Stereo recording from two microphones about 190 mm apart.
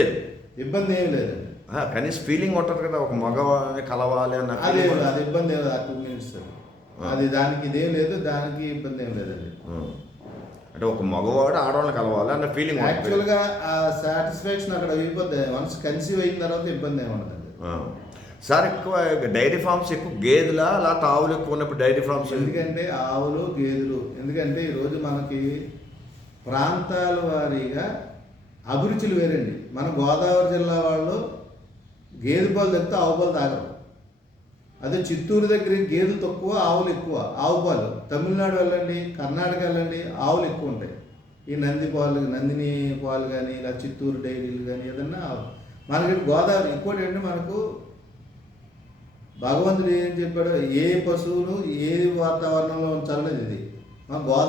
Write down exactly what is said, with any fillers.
ఇబ్బంది ఏమి లేదు. కనీసం ఫీలింగ్ ఉంటుంది కదా, ఒక మగవాడిని కలవాలి అన్న అది అది ఇబ్బంది ఏమి లేదు. ఆ టూ మినిట్స్ అది దానికి ఇదేం లేదు, దానికి ఇబ్బంది ఏం లేదండి. అంటే ఒక మగవాడు ఆడవాళ్ళని కలవాలి అన్న ఫీలింగ్. యాక్చువల్గా ఆ సాటిస్ఫాక్షన్ అక్కడ అయిపోద్ది. వన్స్ కన్సీవ్ అయిన తర్వాత ఇబ్బంది ఏమి ఉండదండి. సార్ ఎక్కువ డైరీ ఫార్మ్స్ ఎక్కువ గేదెలా లేకపోతే ఆవులు ఎక్కువ ఉన్నప్పుడు డైరీ ఫార్మ్స్? ఎందుకంటే ఆవులు గేదెలు, ఎందుకంటే ఈరోజు మనకి ప్రాంతాల వారీగా అభిరుచులు వేరండి. మన గోదావరి జిల్లా వాళ్ళు గేదె పాలు తెస్తే ఆవు పాలు తాగరు. అదే చిత్తూరు దగ్గర గేదెలు తక్కువ, ఆవులు ఎక్కువ ఆవు పాలు. తమిళనాడు వెళ్ళండి, కర్ణాటక వెళ్ళండి, ఆవులు ఎక్కువ ఉంటాయి. ఈ నంది పాలు, నందిని పాలు కానీ ఇలా చిత్తూరు డైరీలు కానీ ఏదన్నా. మనకి గోదావరి ఇంకోటి ఏంటంటే మనకు భగవంతుడు ఏం చెప్పాడో, ఏ పశువును ఏ వాతావరణంలో ఉంచాలనేది ఇది. మన గోదావరి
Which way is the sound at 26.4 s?
15° left (ahead or behind).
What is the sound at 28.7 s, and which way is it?
A man's voice, 15° left (ahead or behind).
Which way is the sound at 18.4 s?
Centre (ahead or behind).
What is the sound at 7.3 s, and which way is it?
A man's voice, 15° left (ahead or behind).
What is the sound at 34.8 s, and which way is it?
A man's voice, 15° left (ahead or behind).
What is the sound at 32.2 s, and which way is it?
A man's voice, 15° left (ahead or behind).